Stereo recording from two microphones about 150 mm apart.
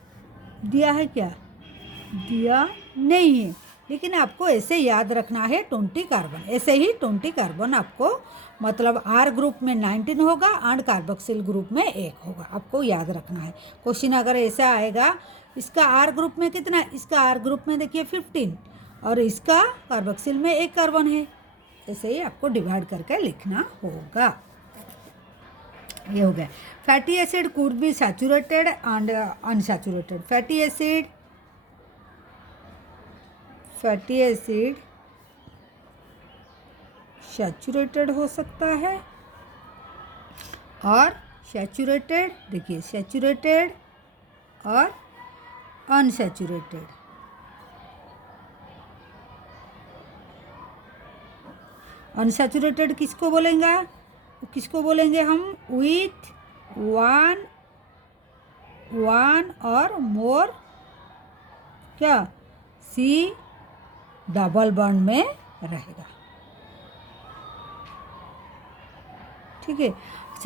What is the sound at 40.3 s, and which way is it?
A woman's voice, 50° right (ahead or behind).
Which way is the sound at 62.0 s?
45° right (ahead or behind).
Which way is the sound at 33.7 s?
50° right (ahead or behind).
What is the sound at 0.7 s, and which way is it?
A woman's voice, 45° right (ahead or behind).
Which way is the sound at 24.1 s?
50° right (ahead or behind).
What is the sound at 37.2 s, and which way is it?
Speech, 45° right (ahead or behind).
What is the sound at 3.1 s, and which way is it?
A woman's voice, 50° right (ahead or behind).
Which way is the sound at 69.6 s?
45° right (ahead or behind).